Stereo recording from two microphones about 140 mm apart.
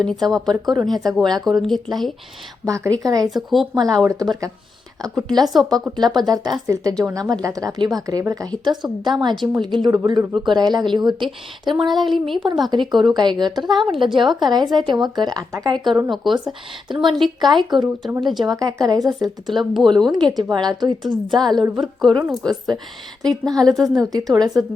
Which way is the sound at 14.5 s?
30° right (ahead or behind).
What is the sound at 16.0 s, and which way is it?
Speech, centre (ahead or behind).